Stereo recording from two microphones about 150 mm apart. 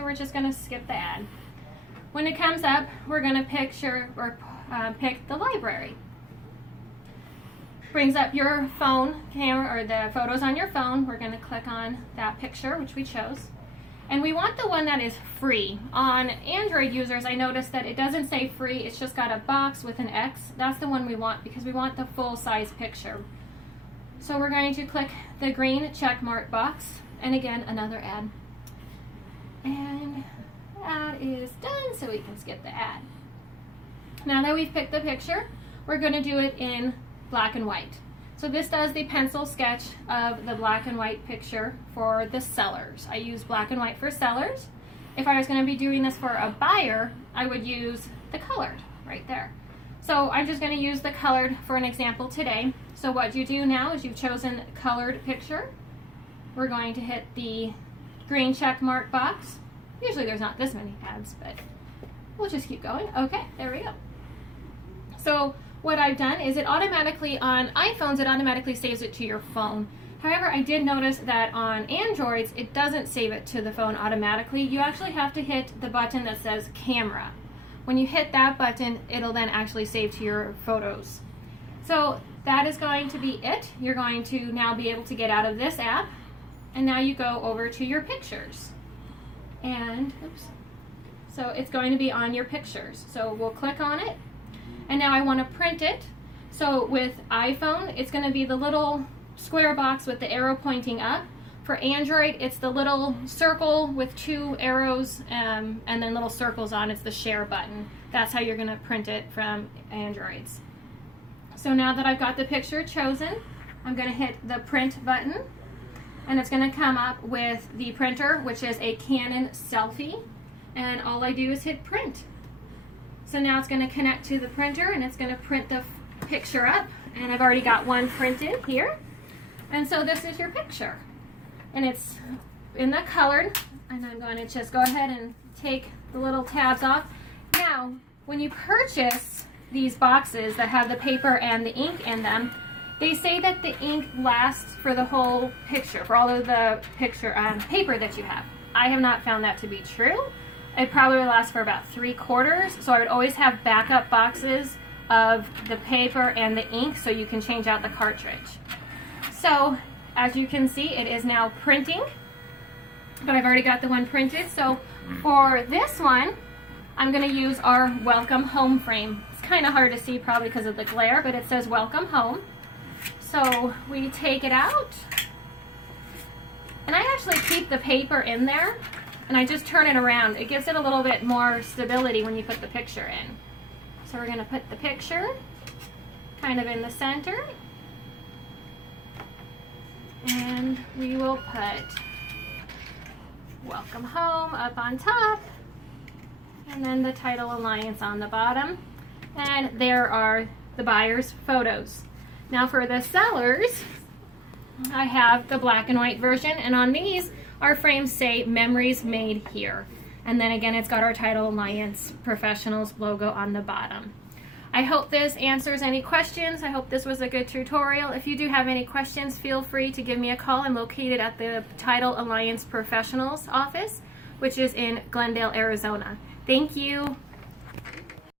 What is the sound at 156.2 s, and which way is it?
A woman's voice, 35° left (ahead or behind).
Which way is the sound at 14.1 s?
10° left (ahead or behind).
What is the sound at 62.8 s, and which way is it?
A woman's voice, 20° left (ahead or behind).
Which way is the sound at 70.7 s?
15° left (ahead or behind).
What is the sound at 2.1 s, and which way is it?
A woman's voice, 10° left (ahead or behind).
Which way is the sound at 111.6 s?
15° left (ahead or behind).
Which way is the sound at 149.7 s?
35° left (ahead or behind).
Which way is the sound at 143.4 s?
15° left (ahead or behind).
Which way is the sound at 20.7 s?
20° left (ahead or behind).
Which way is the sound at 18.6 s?
25° left (ahead or behind).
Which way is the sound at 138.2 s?
25° left (ahead or behind).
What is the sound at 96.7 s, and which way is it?
A woman's voice, 20° left (ahead or behind).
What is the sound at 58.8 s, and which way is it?
A woman's voice, 25° left (ahead or behind).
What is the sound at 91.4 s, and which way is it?
A woman's voice, 20° left (ahead or behind).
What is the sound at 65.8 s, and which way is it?
A woman's voice, 20° left (ahead or behind).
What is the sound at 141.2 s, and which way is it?
A woman's voice, 25° left (ahead or behind).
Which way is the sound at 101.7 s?
20° left (ahead or behind).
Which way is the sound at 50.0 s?
10° left (ahead or behind).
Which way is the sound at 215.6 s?
20° left (ahead or behind).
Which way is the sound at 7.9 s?
10° left (ahead or behind).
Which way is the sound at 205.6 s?
40° left (ahead or behind).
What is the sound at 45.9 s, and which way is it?
A woman's voice, 15° left (ahead or behind).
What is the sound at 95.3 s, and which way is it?
A woman's voice, 25° left (ahead or behind).